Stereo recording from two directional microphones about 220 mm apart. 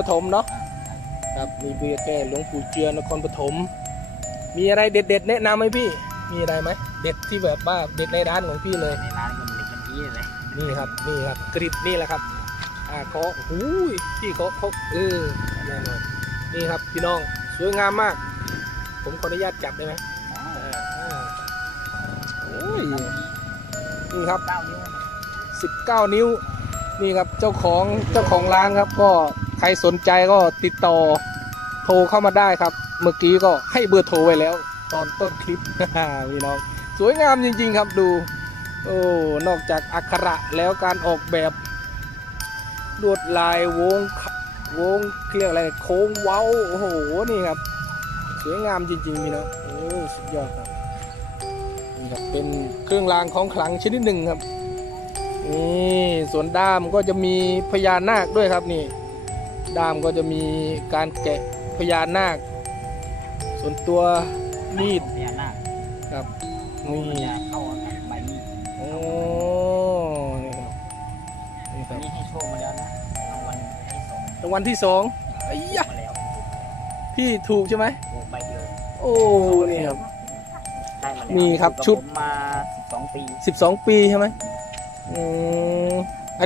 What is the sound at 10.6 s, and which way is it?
Speech, 10° left (ahead or behind).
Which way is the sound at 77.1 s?
15° left (ahead or behind).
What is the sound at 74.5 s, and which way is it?
Speech, 10° left (ahead or behind).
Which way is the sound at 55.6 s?
10° left (ahead or behind).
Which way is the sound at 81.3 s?
15° left (ahead or behind).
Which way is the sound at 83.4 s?
15° left (ahead or behind).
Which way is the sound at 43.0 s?
10° left (ahead or behind).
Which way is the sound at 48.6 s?
10° left (ahead or behind).